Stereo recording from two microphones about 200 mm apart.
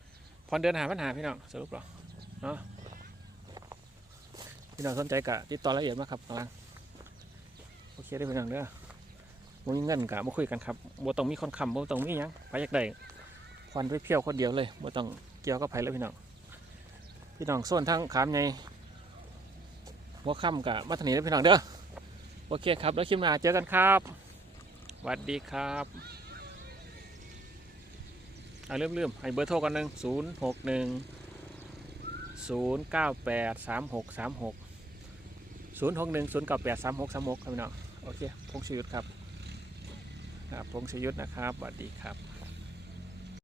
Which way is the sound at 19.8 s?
25° right (ahead or behind).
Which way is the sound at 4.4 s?
15° right (ahead or behind).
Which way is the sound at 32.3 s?
5° right (ahead or behind).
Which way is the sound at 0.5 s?
Centre (ahead or behind).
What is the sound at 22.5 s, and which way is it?
Speech, 25° right (ahead or behind).